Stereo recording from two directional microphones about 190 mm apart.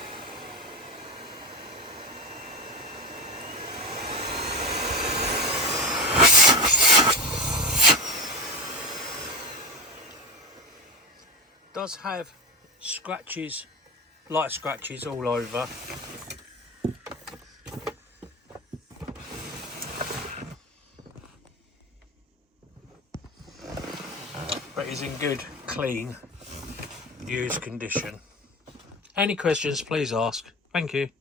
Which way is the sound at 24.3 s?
35° right (ahead or behind).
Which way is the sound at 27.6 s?
10° right (ahead or behind).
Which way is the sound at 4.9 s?
60° right (ahead or behind).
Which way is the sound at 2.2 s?
50° right (ahead or behind).